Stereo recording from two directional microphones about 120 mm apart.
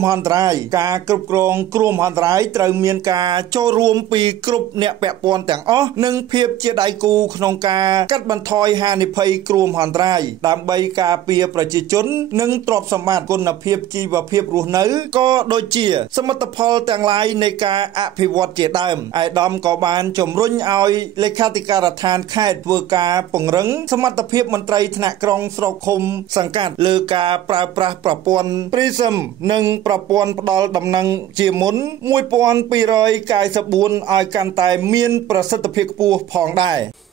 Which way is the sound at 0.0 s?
25° right (ahead or behind).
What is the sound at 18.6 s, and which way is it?
A man's voice, 35° right (ahead or behind).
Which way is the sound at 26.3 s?
40° right (ahead or behind).